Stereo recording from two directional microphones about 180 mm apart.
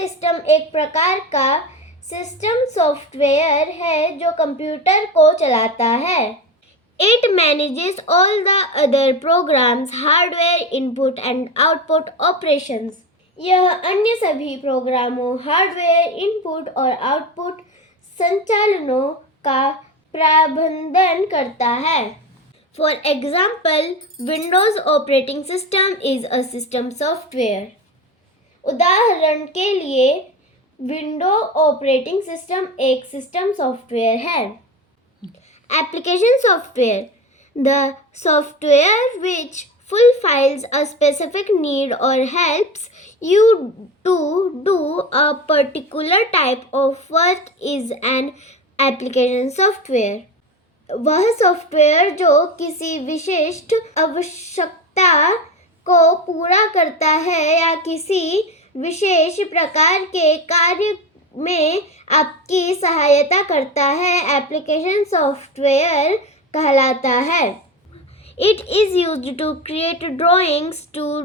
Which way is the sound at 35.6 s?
40° left (ahead or behind).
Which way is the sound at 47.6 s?
40° left (ahead or behind).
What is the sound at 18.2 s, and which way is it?
Speech, 40° left (ahead or behind).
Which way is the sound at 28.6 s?
40° left (ahead or behind).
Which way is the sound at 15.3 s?
40° left (ahead or behind).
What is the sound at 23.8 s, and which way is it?
A child's voice, 35° left (ahead or behind).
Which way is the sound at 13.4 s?
30° left (ahead or behind).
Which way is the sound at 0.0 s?
35° left (ahead or behind).